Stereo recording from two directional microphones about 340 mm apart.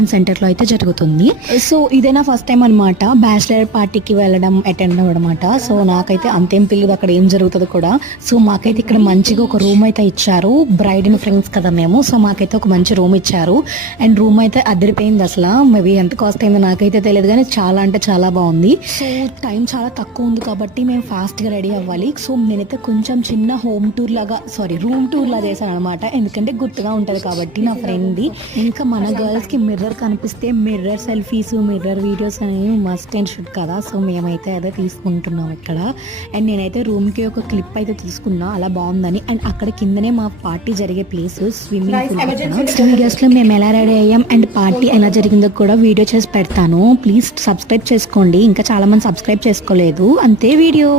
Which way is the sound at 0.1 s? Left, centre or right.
Right.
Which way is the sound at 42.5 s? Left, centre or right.
Right.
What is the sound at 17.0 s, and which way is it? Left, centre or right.
Speech, right.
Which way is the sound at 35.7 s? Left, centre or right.
Right.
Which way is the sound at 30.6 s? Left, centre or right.
Centre.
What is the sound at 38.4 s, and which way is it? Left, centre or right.
Speech, centre.